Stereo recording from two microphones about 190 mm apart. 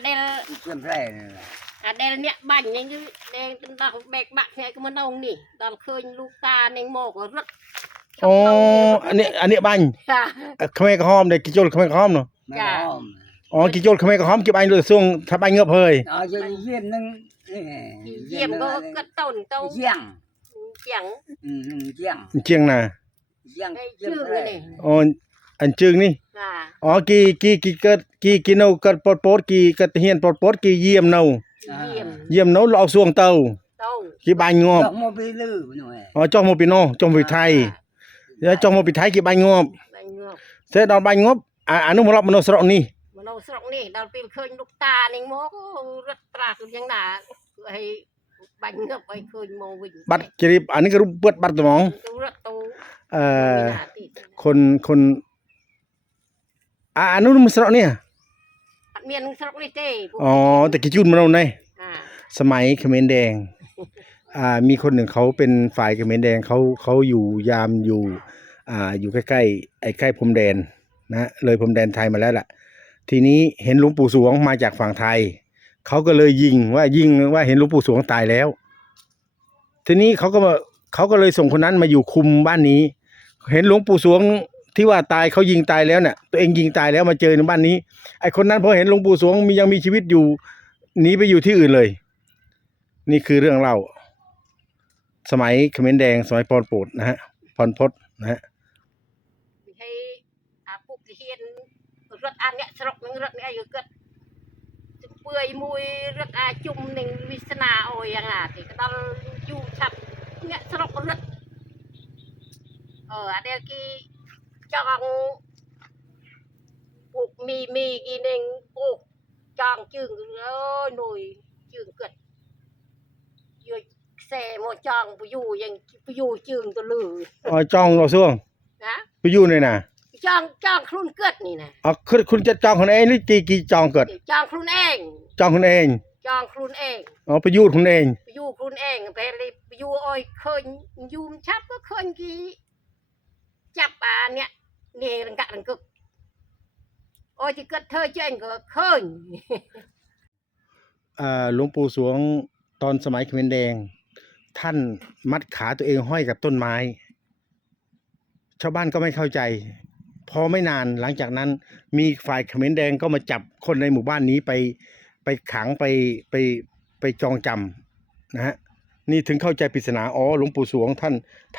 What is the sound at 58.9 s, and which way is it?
A woman's voice, 15° right (ahead or behind).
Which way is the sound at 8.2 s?
Centre (ahead or behind).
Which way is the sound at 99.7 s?
15° right (ahead or behind).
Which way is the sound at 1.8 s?
35° right (ahead or behind).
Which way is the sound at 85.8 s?
5° left (ahead or behind).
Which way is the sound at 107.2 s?
10° right (ahead or behind).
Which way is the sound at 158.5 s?
15° left (ahead or behind).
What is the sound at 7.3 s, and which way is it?
Speech, 15° right (ahead or behind).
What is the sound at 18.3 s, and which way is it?
A woman's voice, 15° right (ahead or behind).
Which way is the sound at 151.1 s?
20° left (ahead or behind).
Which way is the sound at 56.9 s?
10° left (ahead or behind).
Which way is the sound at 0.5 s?
10° left (ahead or behind).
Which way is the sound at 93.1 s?
Centre (ahead or behind).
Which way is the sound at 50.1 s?
5° left (ahead or behind).